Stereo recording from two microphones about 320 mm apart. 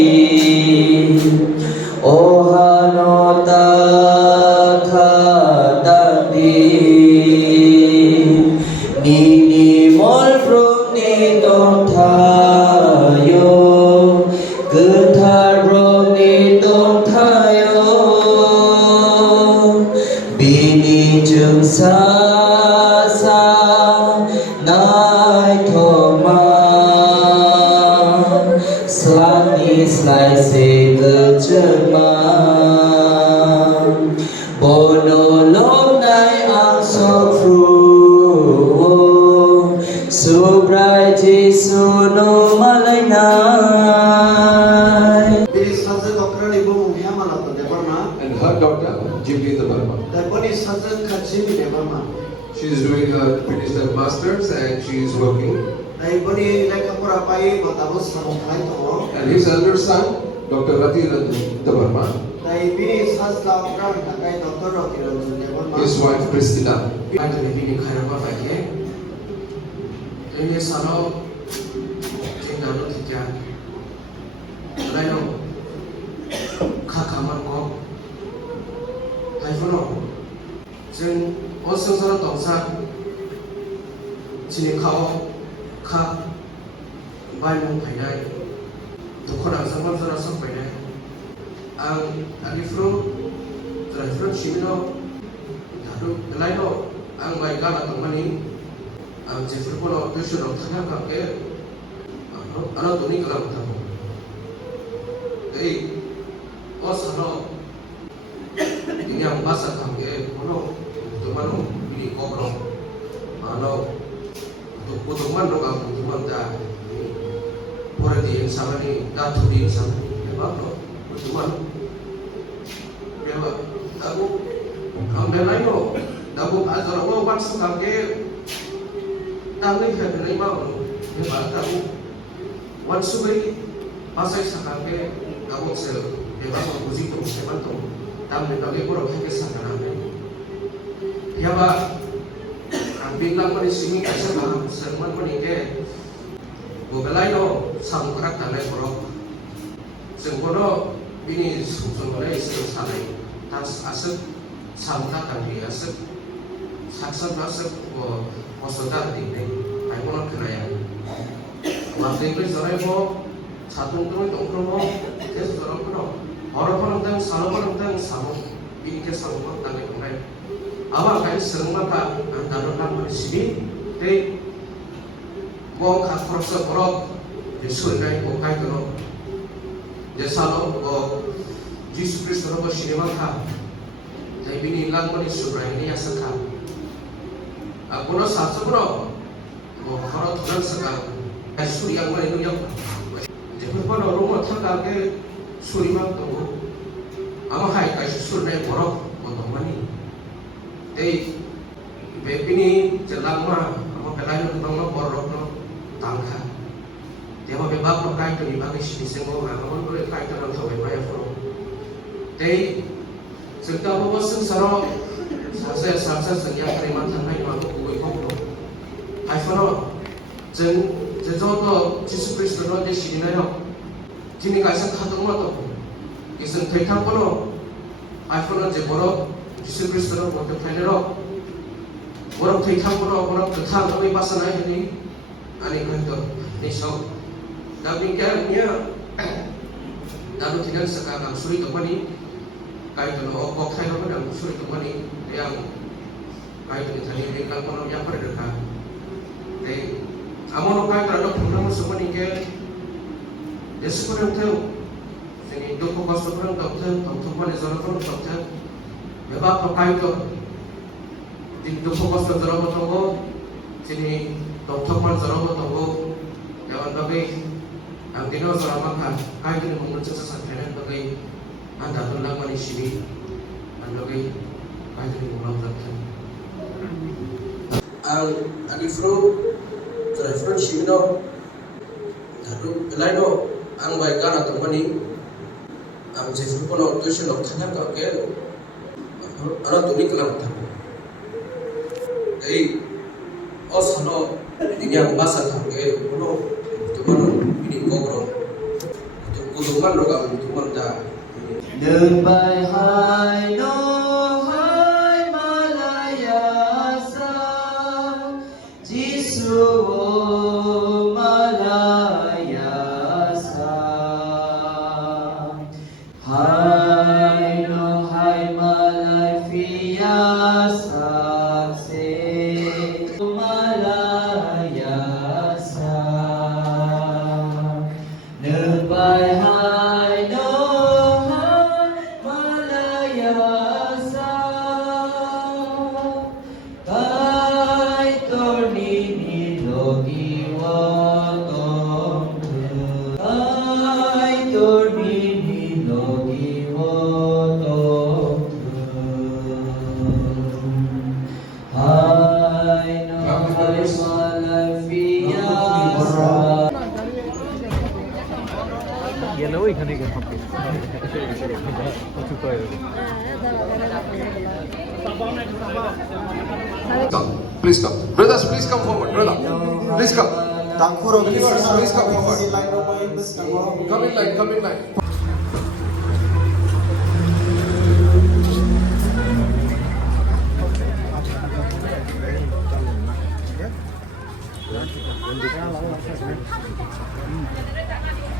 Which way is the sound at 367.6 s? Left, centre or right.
Centre.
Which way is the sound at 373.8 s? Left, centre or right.
Centre.